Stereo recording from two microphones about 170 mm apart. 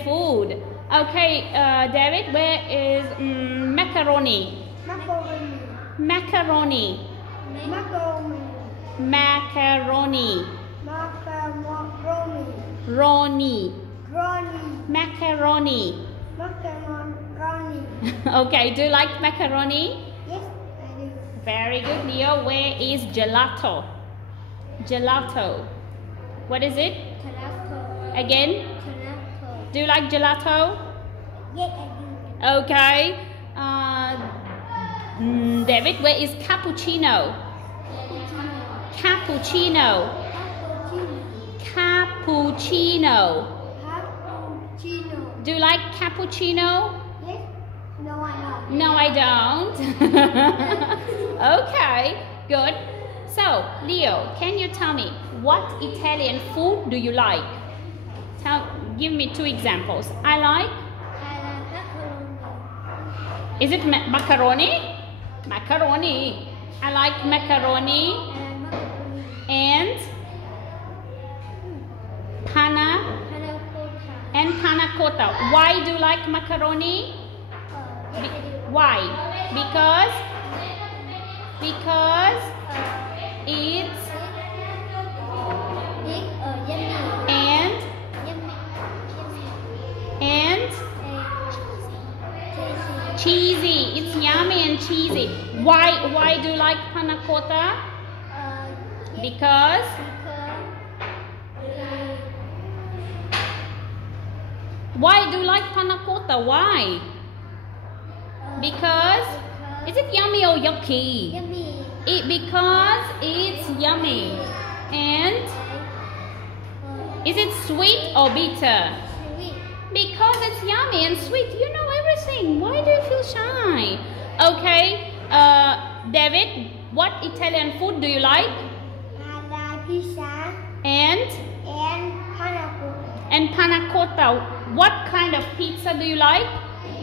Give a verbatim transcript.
food. Okay, uh, David, where is um, macaroni? Macaroni. Macaroni. Macaroni. Macaroni. Macaroni. Roni. Roni. Macaroni. Macaroni. Okay, do you like macaroni? Yes, I do. Very good, Leo. Where is gelato? Gelato. What is it? Gelato. Again? Gelato. Do you like gelato? Yes, I do. Okay. Uh, David, where is cappuccino? Cappuccino. Cappuccino. Cappuccino. Do you like cappuccino? Yes. No, I don't. No, I don't. Okay, good. So, Leo, can you tell me what Italian food do you like? Tell, give me two examples. I like. I like macaroni. Is it ma macaroni? Macaroni. I like macaroni. And macaroni. And panna. Panna cotta. And panna cotta. Why do you like macaroni? Uh, yes, Be why? Because. Because. Uh, it's. Big, uh, yummy. And. And cheesy. It's yummy and cheesy. Why why do you like panna cotta? Uh, because why do you like panna cotta? Why? Uh, because is it yummy or yucky? Yummy. It because it's yummy. And is it sweet or bitter? Because it's yummy and sweet. You know everything. Why do you feel shy? Okay, uh, David, what Italian food do you like? I like pizza. And? And panna cotta. And panna cotta. What kind of pizza do you like?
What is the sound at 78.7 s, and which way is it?
Music, 65° left (ahead or behind).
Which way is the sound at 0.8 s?
65° left (ahead or behind).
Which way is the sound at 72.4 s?
65° left (ahead or behind).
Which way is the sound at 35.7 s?
65° left (ahead or behind).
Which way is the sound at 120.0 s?
65° left (ahead or behind).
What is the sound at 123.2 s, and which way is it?
A woman's voice, 65° left (ahead or behind).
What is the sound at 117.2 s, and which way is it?
A woman's voice, 65° left (ahead or behind).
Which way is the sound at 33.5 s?
65° left (ahead or behind).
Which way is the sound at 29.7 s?
65° left (ahead or behind).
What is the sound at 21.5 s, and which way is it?
A woman's voice, 60° left (ahead or behind).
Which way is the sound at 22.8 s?
70° left (ahead or behind).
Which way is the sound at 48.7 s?
65° left (ahead or behind).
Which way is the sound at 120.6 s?
70° left (ahead or behind).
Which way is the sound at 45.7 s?
65° left (ahead or behind).